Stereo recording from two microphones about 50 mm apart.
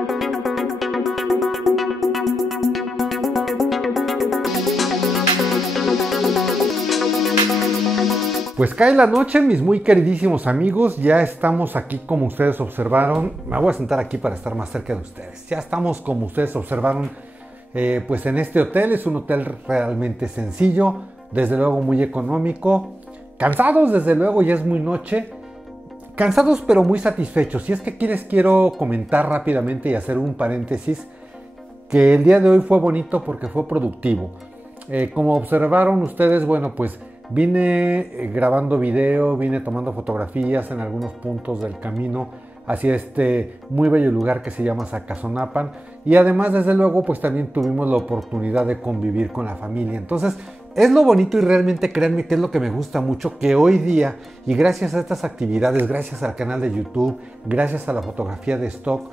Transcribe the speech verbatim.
Pues cae la noche, mis muy queridísimos amigos, ya estamos aquí como ustedes observaron. Me voy a sentar aquí para estar más cerca de ustedes. Ya estamos como ustedes observaron, eh, pues en este hotel. Es un hotel realmente sencillo, desde luego muy económico. Cansados desde luego, ya es muy noche. Cansados pero muy satisfechos. Y es que aquí les quiero comentar rápidamente y hacer un paréntesis, que el día de hoy fue bonito porque fue productivo. Eh, como observaron ustedes, bueno pues vine grabando video, vine tomando fotografías en algunos puntos del camino hacia este muy bello lugar que se llama Zacazonapan, y además desde luego pues también tuvimos la oportunidad de convivir con la familia. Entonces es lo bonito y realmente créanme que es lo que me gusta mucho, que hoy día y gracias a estas actividades, gracias al canal de YouTube, gracias a la fotografía de stock,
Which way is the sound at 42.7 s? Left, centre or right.
Right.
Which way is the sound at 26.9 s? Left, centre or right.
Right.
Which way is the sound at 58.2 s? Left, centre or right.
Centre.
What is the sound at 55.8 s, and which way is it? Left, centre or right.
Speech, right.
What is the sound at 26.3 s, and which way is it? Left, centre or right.
A woman's voice, centre.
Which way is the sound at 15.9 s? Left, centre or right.
Right.